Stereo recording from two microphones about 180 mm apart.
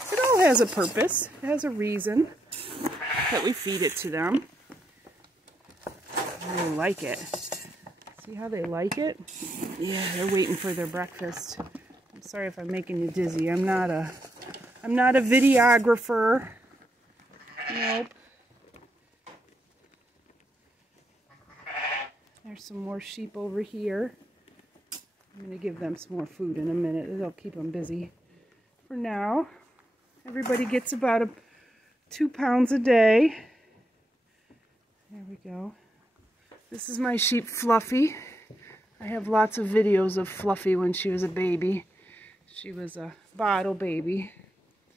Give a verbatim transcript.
It all has a purpose. It has a reason that we feed it to them. They like it. See how they like it? Yeah, they're waiting for their breakfast. I'm sorry if I'm making you dizzy. I'm not a, I'm not a videographer. Nope. There's some more sheep over here. I'm going to give them some more food in a minute. It'll keep them busy. For now, everybody gets about a, two pounds a day. There we go. This is my sheep Fluffy. I have lots of videos of Fluffy when she was a baby. She was a bottle baby.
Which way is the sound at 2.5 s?
35° right (ahead or behind).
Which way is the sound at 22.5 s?
Centre (ahead or behind).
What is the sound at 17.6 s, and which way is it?
Sheep, 60° right (ahead or behind).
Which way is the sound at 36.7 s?
5° left (ahead or behind).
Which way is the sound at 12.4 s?
5° right (ahead or behind).